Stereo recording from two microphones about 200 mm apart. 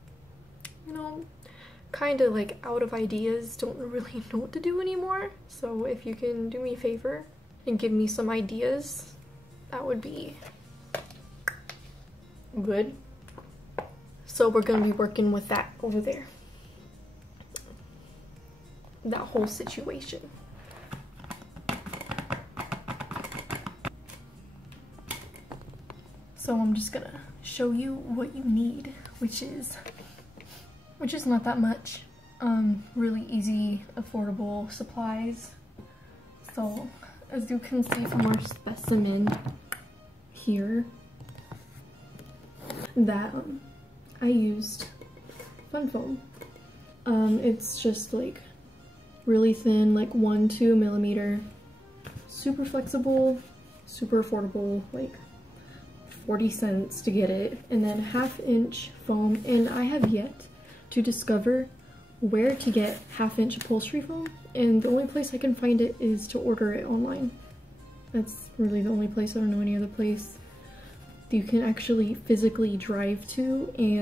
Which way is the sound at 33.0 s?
10° left (ahead or behind).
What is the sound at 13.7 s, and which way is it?
Chopping, centre (ahead or behind).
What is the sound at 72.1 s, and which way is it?
Speech, 10° left (ahead or behind).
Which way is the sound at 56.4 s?
15° left (ahead or behind).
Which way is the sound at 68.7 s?
10° left (ahead or behind).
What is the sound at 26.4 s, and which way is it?
A woman's voice, 10° left (ahead or behind).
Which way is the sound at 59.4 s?
15° left (ahead or behind).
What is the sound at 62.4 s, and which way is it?
Speech, 10° left (ahead or behind).